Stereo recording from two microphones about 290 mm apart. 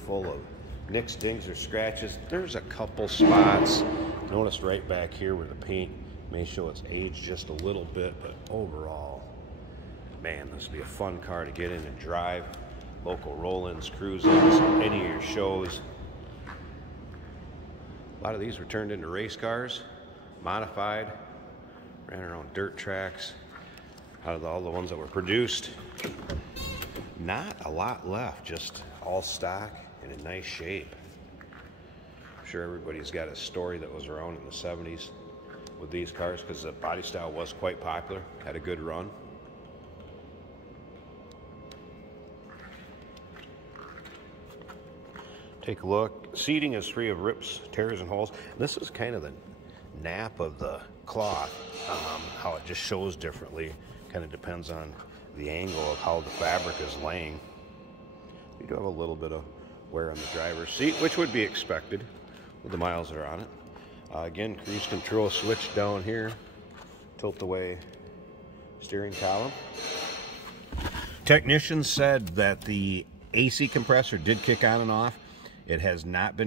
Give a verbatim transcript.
full of nicks, dings, or scratches. There's a couple spots. Notice right back here where the paint may show its age just a little bit, but overall, man, this will be a fun car to get in and drive. Local roll-ins, cruise-ins, any of your shows. A lot of these were turned into race cars, modified, ran around dirt tracks. Out of all the ones that were produced, not a lot left, just all stock and in nice shape. I'm sure everybody's got a story that was around in the seventies with these cars, because the body style was quite popular, had a good run. Take a look. Seating is free of rips, tears, and holes. This is kind of the nap of the cloth, um, how it just shows differently. Kind of depends on the angle of how the fabric is laying. You do have a little bit of wear on the driver's seat, which would be expected with the miles that are on it. Uh, again, cruise control switch down here, tilt away steering column. Technicians said that the A C compressor did kick on and off. It has not been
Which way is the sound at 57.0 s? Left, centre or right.
Centre.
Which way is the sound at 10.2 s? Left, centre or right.
Centre.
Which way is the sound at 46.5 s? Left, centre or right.
Right.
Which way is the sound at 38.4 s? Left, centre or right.
Centre.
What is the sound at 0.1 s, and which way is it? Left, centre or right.
Speech, centre.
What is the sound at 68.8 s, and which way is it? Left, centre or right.
Speech, centre.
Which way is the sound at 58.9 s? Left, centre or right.
Centre.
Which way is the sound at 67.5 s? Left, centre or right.
Centre.